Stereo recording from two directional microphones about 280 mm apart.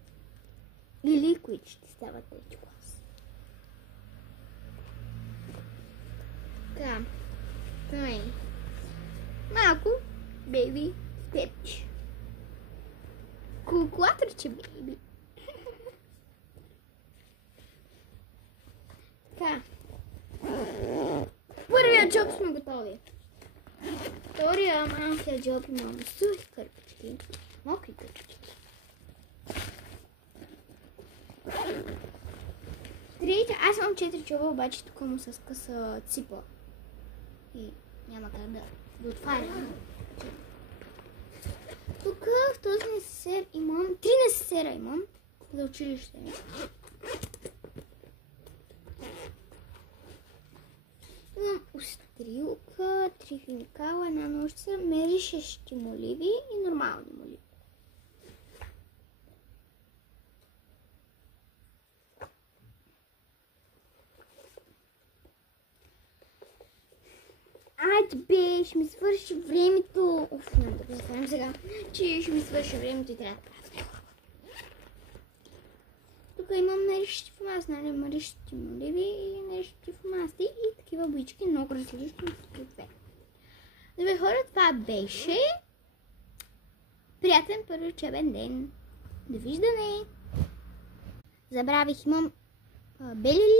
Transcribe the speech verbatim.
E Liquid estava três quase. Tá. Também. Mago, Baby, Stitch. Com quatro de Baby. Така. Първия джоб сме готови. Втория малкия джоб имаме сухи кърпички. Мокри кърпички. Трите, аз имам четири джоба, обаче тук му с къса ципа. И няма как да, да отварям. Тук в този несесер имам, три несесера имам за училище. Имам острилка, три химикала, една ножица, меришещи моливи и нормални моливи. Айде бе, ще ми свърши времето. Оф, няма да го заставим сега, че ще ми свърши времето и трябва да правя. Тук имам нарищи фломасти, нарищи моливи и нарищи фломасти и такива боички, много различни цветове. Добре хора, това беше. Приятен първи учебен ден. Довиждане! Забравих, имам а, бели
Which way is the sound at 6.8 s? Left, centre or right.
Left.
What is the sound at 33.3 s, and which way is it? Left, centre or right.
A child's voice, left.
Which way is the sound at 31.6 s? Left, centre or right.
Left.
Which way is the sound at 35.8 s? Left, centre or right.
Left.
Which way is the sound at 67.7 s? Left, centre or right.
Left.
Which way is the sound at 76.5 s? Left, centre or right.
Left.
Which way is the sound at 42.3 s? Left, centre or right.
Left.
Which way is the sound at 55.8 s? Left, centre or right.
Left.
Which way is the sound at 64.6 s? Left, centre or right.
Left.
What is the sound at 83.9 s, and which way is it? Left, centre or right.
A child's voice, left.